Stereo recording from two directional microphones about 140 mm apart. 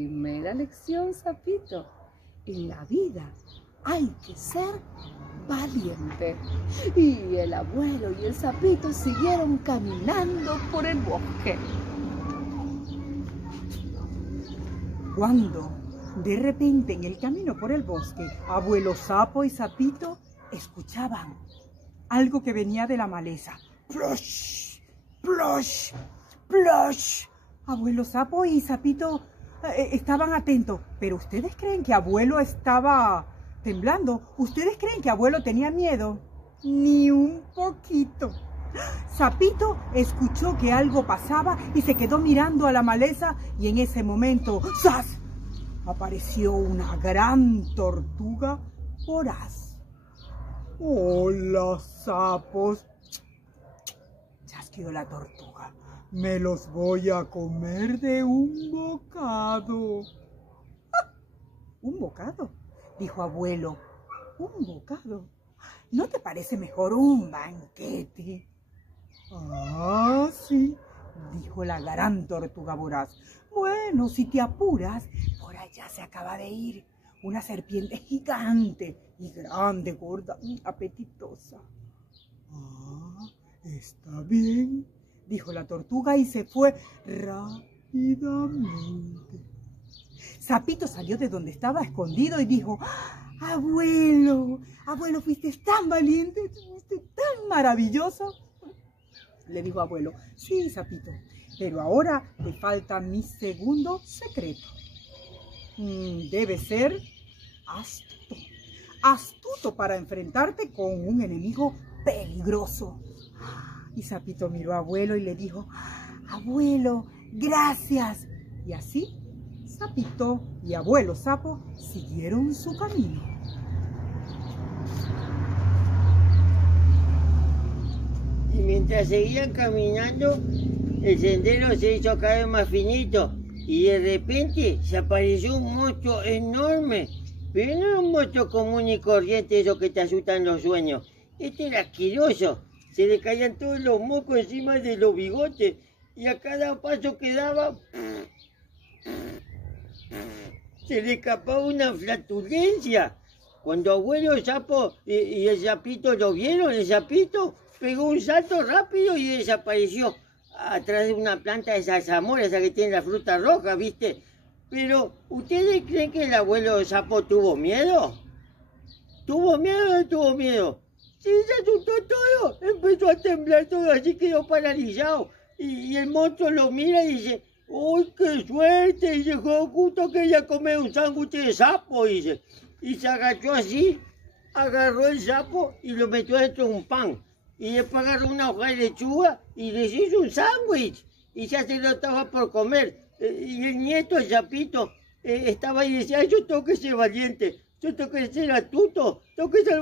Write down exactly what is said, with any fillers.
Primera lección, sapito. En la vida hay que ser valiente. Y el abuelo y el sapito siguieron caminando por el bosque. Cuando de repente en el camino por el bosque, abuelo sapo y sapito escuchaban algo que venía de la maleza. ¡Plush! ¡Plush! ¡Plush! Abuelo sapo y sapito eh, estaban atentos. ¿Pero ustedes creen que abuelo estaba temblando? ¿Ustedes creen que abuelo tenía miedo? Ni un poquito. Sapito escuchó que algo pasaba y se quedó mirando a la maleza, y en ese momento ¡zas! Apareció una gran tortuga voraz. ¡Hola, sapos! Chasqueó la tortuga. Me los voy a comer de un bocado. ¡Ah! ¿Un bocado? Dijo abuelo. ¿Un bocado? ¿No te parece mejor un banquete? Ah, sí, dijo la gran tortuga voraz. Bueno, si te apuras, por allá se acaba de ir una serpiente gigante y grande, gorda, apetitosa. Ah, está bien, dijo la tortuga y se fue rápidamente. Sapito salió de donde estaba escondido y dijo: abuelo, abuelo, fuiste tan valiente, fuiste tan maravilloso. Le dijo abuelo: sí, sapito, pero ahora te falta mi segundo secreto. Mm, debe ser astuto. Astuto para enfrentarte con un enemigo peligroso. Y sapito miró a abuelo y le dijo: abuelo, gracias. Y así, sapito y abuelo sapo siguieron su camino. Y mientras seguían caminando, el sendero se hizo cada vez más finito y de repente se apareció un monstruo enorme. Pero no era un monstruo común y corriente, eso que te asustan los sueños. Este era asqueroso. Se le caían todos los mocos encima de los bigotes y a cada paso que daba se le escapaba una flatulencia. Cuando abuelo sapo y, y el sapito lo vieron, el sapito pegó un salto rápido y desapareció atrás de una planta de zarzamora, esa que tiene la fruta roja, ¿viste? Pero, ¿ustedes creen que el abuelo sapo tuvo miedo? ¿Tuvo miedo o no tuvo miedo? Sí, se asustó todo, empezó a temblar todo, así quedó paralizado. Y, y el monstruo lo mira y dice: ¡uy, qué suerte! Y dijo: justo quería comer un sándwich de sapo, dice. Y se agachó así, agarró el sapo y lo metió dentro de un pan. Y después agarró una hoja de lechuga y les hizo un sándwich. Y ya se lo estaba por comer. Eh, y el nieto, el sapito, eh, estaba ahí y decía: yo tengo que ser valiente, yo tengo que ser astuto, tengo que ser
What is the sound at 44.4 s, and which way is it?
A woman's voice, 20° left (ahead or behind).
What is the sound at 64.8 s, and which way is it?
A woman's voice, 25° left (ahead or behind).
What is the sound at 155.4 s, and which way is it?
Speech, 90° left.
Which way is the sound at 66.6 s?
20° left (ahead or behind).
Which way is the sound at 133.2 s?
90° left.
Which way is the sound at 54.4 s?
20° left (ahead or behind).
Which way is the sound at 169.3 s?
90° left.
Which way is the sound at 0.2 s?
25° left (ahead or behind).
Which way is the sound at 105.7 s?
25° left (ahead or behind).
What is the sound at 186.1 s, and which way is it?
A man's voice, 90° left.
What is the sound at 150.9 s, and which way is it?
Speech, 90° left.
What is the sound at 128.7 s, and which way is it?
Speech, 70° left (ahead or behind).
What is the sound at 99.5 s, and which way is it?
A woman's voice, 25° left (ahead or behind).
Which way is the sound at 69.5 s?
25° left (ahead or behind).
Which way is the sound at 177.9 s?
90° left.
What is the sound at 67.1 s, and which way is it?
Speech, 25° left (ahead or behind).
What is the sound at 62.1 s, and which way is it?
A woman's voice, 20° left (ahead or behind).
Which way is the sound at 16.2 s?
15° left (ahead or behind).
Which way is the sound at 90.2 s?
20° left (ahead or behind).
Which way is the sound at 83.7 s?
20° left (ahead or behind).